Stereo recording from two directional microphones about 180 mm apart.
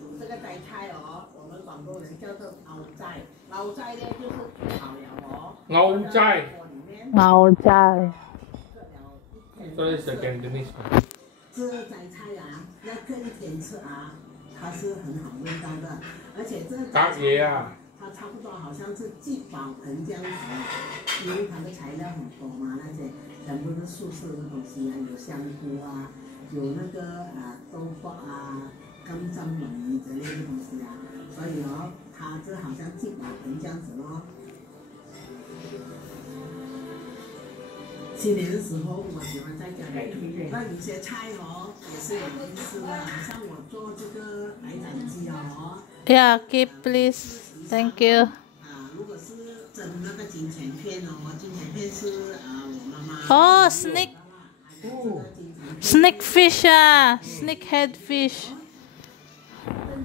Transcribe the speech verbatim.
这个斋菜哦，我们广东人叫做熬斋，熬斋呢就是炒了哦。熬斋。熬斋。这是 Cantonese。这个斋菜啊，要刻一点吃啊，它是很好味道的，而且这个斋菜啊，它差不多好像是聚宝盆这样子，因为它的材料很多嘛，那些全部是素食的东西啊，有香菇啊，有那个啊豆腐啊。 金針米之類嘅東西啊，所以哦，它就好像聚寶盆這樣子咯。新年的時候，我喜歡在家裡，那有些菜哦也是有意思的，像我做這個白斬雞哦。Yeah, keep please. Thank you. 啊，如果是蒸那個金錢片哦，金錢片是啊我媽媽。哦 ，snake. Snake fish 啊 ，snake head fish.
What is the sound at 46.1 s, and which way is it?
A woman's voice, 65° left (ahead or behind).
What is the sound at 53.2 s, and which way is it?
A woman's voice, 60° left (ahead or behind).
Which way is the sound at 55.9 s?
60° left (ahead or behind).